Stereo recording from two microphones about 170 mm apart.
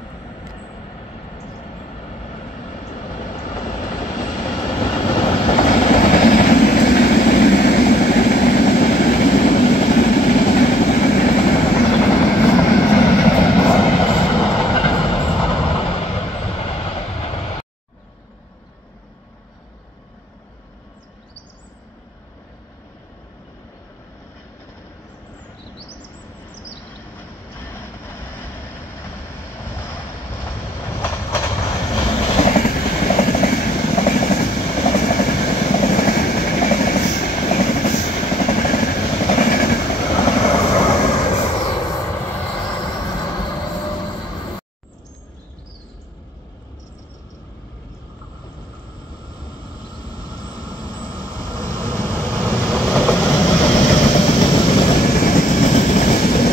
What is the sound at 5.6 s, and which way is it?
Vehicle, 45° left (ahead or behind).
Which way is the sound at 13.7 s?
30° left (ahead or behind).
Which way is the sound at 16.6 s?
35° left (ahead or behind).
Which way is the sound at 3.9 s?
25° left (ahead or behind).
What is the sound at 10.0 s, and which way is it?
Vehicle, 50° left (ahead or behind).